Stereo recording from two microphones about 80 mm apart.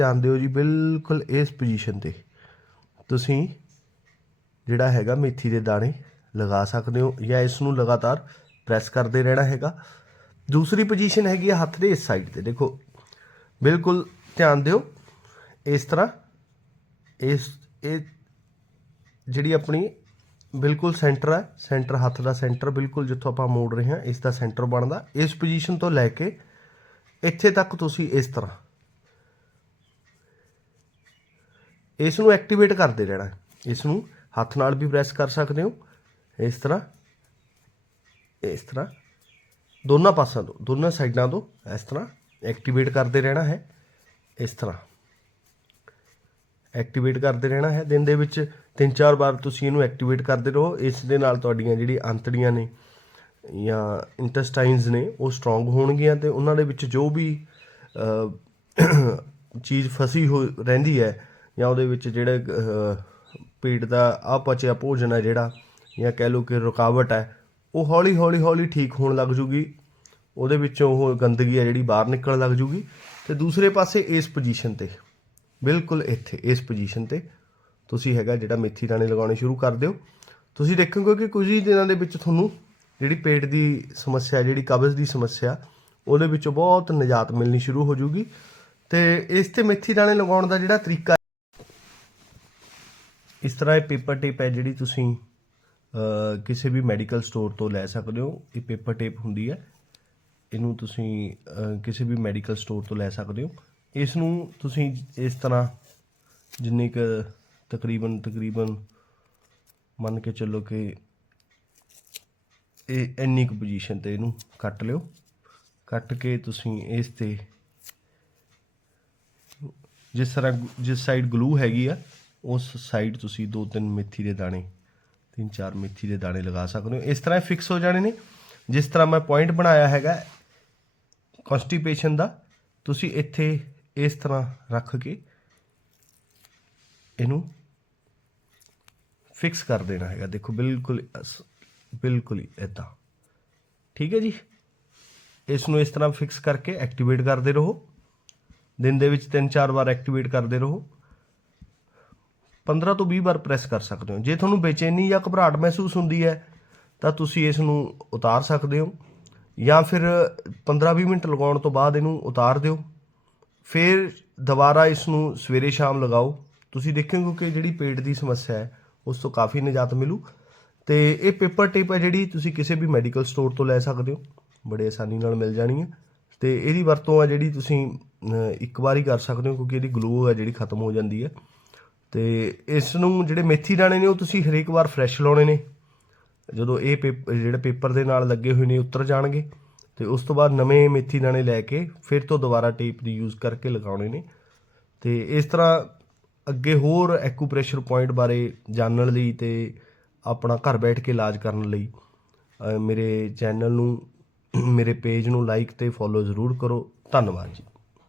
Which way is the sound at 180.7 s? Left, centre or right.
Left.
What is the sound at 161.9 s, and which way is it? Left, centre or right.
A man's voice, left.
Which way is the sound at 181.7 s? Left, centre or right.
Left.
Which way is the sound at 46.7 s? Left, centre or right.
Left.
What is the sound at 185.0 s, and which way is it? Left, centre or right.
A man's voice, left.